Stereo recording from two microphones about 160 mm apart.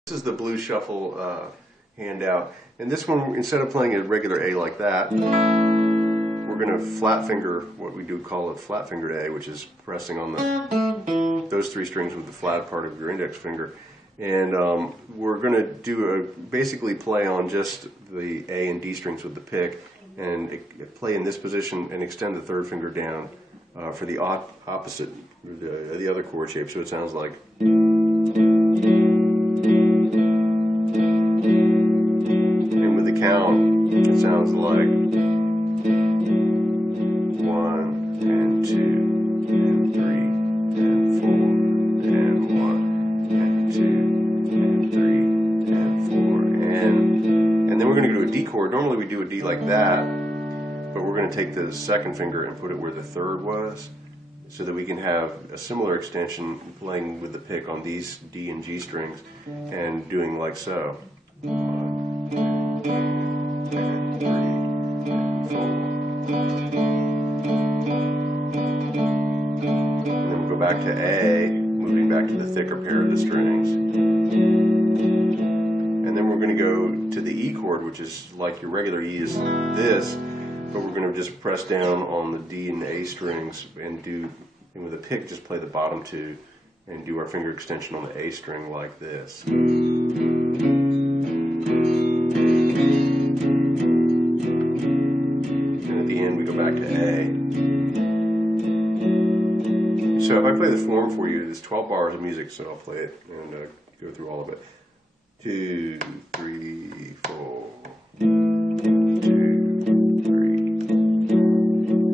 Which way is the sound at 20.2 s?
10° right (ahead or behind).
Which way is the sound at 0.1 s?
Centre (ahead or behind).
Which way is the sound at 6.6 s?
15° right (ahead or behind).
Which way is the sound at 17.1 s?
15° right (ahead or behind).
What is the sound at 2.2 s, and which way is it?
Speech, 15° right (ahead or behind).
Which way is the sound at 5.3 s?
40° right (ahead or behind).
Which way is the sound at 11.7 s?
5° right (ahead or behind).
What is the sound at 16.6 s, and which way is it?
Speech, centre (ahead or behind).